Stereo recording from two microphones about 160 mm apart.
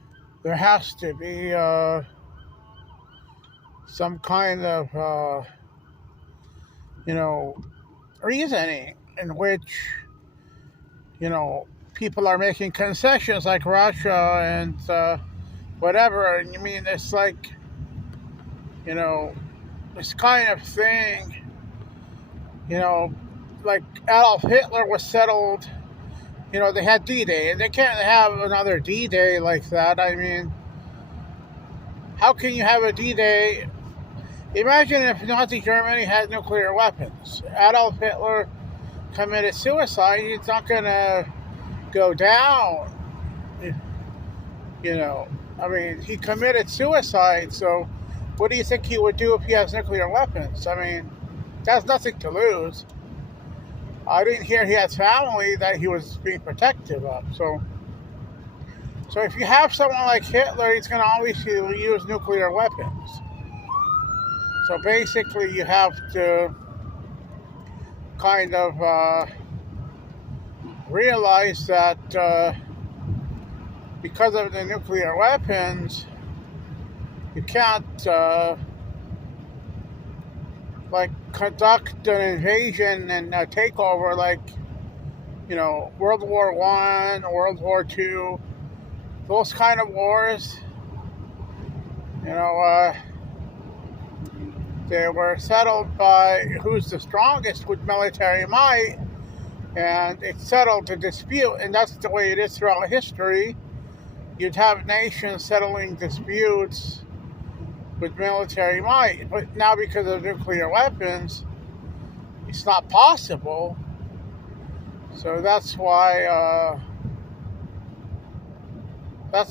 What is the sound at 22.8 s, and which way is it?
Speech, 35° right (ahead or behind).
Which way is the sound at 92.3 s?
20° right (ahead or behind).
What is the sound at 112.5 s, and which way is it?
Speech, 20° right (ahead or behind).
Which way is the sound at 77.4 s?
25° right (ahead or behind).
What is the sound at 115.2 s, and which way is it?
Speech, 25° right (ahead or behind).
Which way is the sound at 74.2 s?
25° right (ahead or behind).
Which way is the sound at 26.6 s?
30° right (ahead or behind).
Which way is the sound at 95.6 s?
25° right (ahead or behind).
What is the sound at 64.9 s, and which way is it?
Speech, 20° right (ahead or behind).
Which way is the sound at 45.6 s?
30° right (ahead or behind).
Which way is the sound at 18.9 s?
35° right (ahead or behind).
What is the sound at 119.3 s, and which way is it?
Speech, 20° right (ahead or behind).